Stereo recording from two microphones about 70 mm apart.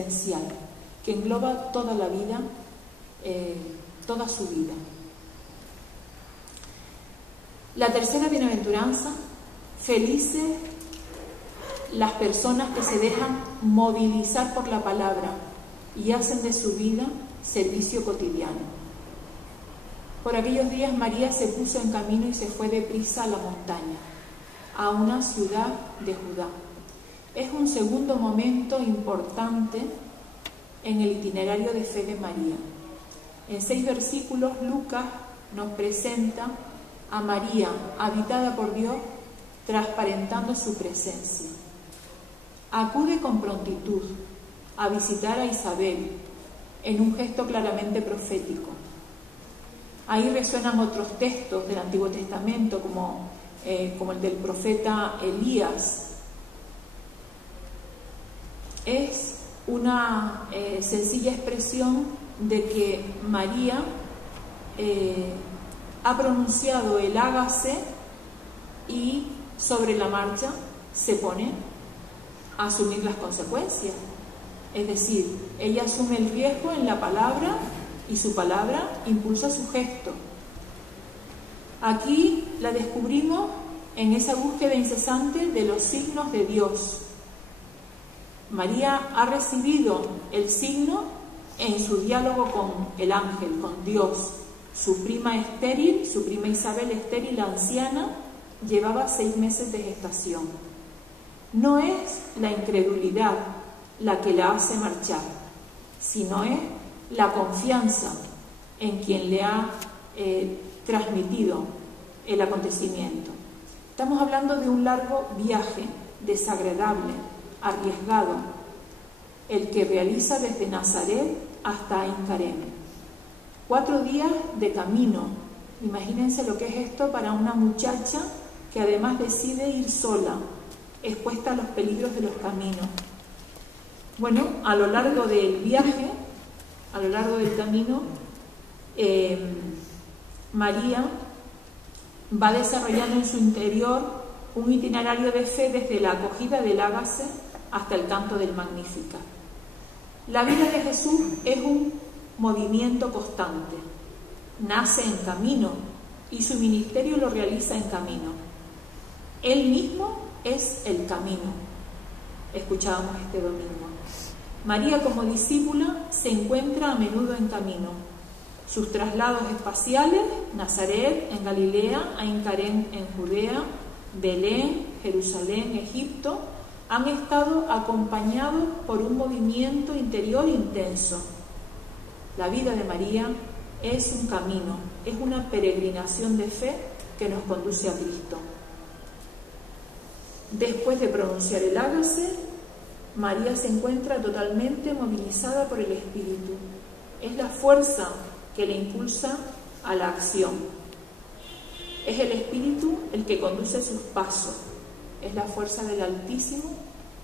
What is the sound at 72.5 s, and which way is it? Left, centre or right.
A woman's voice, right.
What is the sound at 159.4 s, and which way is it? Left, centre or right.
A woman's voice, right.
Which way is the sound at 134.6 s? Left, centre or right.
Right.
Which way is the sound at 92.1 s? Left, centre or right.
Right.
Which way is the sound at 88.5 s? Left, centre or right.
Right.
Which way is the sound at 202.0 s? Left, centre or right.
Right.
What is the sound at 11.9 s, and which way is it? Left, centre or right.
A woman's voice, right.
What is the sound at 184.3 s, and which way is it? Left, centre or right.
A woman's voice, right.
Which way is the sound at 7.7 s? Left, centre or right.
Right.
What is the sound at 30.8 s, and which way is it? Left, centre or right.
A woman's voice, right.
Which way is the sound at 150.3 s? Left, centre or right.
Right.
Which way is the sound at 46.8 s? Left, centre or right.
Right.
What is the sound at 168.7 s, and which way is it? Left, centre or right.
A woman's voice, right.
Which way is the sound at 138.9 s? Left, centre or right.
Right.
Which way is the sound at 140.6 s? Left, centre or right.
Right.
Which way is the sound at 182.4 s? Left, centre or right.
Right.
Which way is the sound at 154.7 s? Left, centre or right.
Right.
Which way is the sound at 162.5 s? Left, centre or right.
Right.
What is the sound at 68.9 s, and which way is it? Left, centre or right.
A woman's voice, right.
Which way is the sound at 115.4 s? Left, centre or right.
Right.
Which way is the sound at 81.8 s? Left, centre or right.
Right.